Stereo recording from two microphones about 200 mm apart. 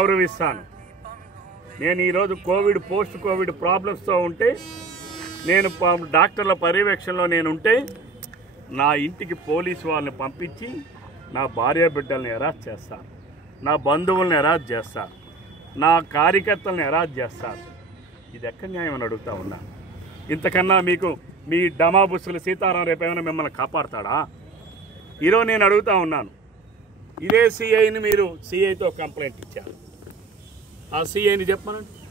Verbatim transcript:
గౌరవిస్తాను. నేను ఈరోజు Covid post Covid ప్రాబ్లమ్స్తో ఉంటే నేను డాక్టర్ల పర్యవేక్షణలో నేను ఉంటే నా ఇంటికి పోలీసు వాళ్ళని పంపించి నా భార్య బిడ్డల్ని అరెస్ట్ చేస్తారు, నా బంధువుల్ని అరెస్ట్ చేస్తారు, నా కార్యకర్తలను అరెస్ట్ చేస్తారు. ఇది ఎక్కడ న్యాయం అని అడుగుతా ఉన్నా. ఇంతకన్నా మీకు మీ డమాబుస్సులు సీతారాం రేపేమైనా మిమ్మల్ని కాపాడతాడా? ఈరోజు నేను అడుగుతా ఉన్నాను. ఇదే సిఐని మీరు సిఐతో కంప్లైంట్ ఇచ్చారు. ఆ సిఐని చెప్పమనండి.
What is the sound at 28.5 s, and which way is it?
Speech, 20° right (ahead or behind).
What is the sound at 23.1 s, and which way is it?
A man's voice, 15° left (ahead or behind).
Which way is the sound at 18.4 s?
15° left (ahead or behind).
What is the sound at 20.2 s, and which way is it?
A man's voice, 10° left (ahead or behind).